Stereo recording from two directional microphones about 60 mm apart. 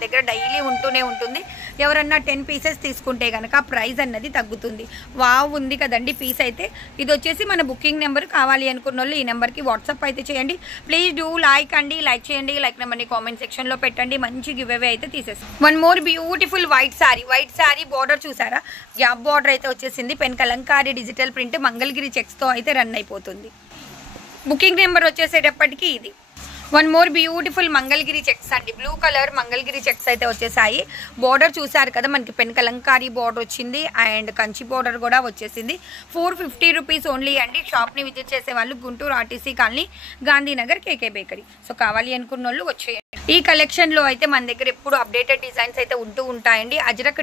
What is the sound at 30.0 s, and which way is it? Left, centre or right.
Speech, right.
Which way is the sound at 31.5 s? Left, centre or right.
Right.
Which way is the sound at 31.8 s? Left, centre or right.
Right.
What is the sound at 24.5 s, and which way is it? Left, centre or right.
A woman's voice, centre.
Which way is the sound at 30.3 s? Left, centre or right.
Right.